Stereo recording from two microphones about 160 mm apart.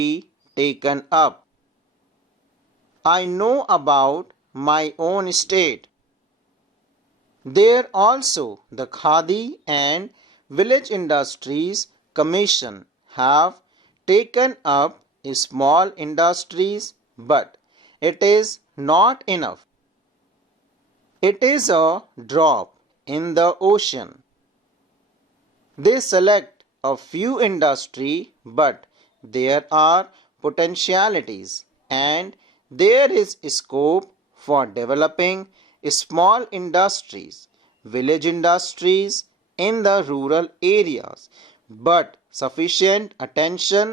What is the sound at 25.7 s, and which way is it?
Speech, 25° right (ahead or behind).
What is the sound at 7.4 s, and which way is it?
Speech, 25° right (ahead or behind).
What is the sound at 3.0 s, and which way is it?
Speech, 30° right (ahead or behind).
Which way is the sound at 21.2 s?
30° right (ahead or behind).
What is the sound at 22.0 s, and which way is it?
Speech, 25° right (ahead or behind).